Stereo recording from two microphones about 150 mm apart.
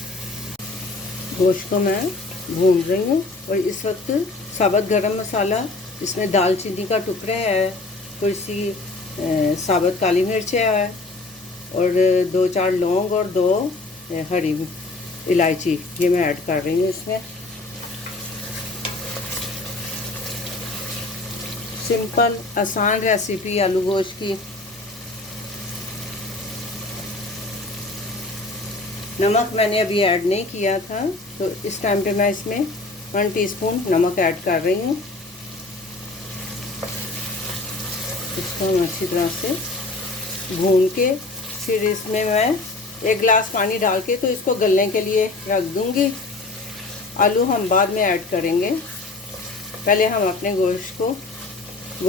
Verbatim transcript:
गोश्त को मैं भून रही हूँ और इस वक्त साबुत गरम मसाला, इसमें दालचीनी का टुकड़ा है, थोड़ी सी साबुत काली मिर्च है और दो चार लौंग और दो हरी इलायची, ये मैं ऐड कर रही हूँ इसमें। सिंपल आसान रेसिपी आलू गोश्त की। नमक मैंने अभी ऐड नहीं किया था, तो इस टाइम पे मैं इसमें वन टीस्पून नमक ऐड कर रही हूँ। इसको हम अच्छी तरह से भून के फिर इसमें मैं एक गिलास पानी डाल के तो इसको गलने के लिए रख दूँगी। आलू हम बाद में ऐड करेंगे, पहले हम अपने गोश्त को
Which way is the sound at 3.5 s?
60° left (ahead or behind).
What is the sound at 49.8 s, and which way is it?
Speech, 65° left (ahead or behind).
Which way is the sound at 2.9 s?
75° left (ahead or behind).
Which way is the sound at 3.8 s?
50° left (ahead or behind).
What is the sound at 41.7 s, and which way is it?
Speech, 65° left (ahead or behind).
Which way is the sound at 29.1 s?
45° left (ahead or behind).